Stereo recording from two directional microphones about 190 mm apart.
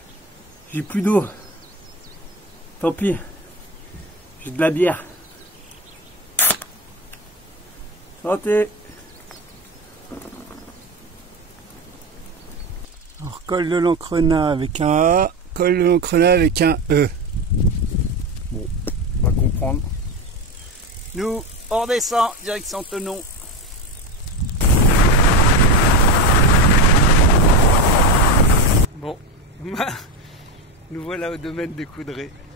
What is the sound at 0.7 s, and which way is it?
Speech, 10° left (ahead or behind).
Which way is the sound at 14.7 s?
35° right (ahead or behind).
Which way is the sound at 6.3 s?
10° left (ahead or behind).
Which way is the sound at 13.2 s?
20° right (ahead or behind).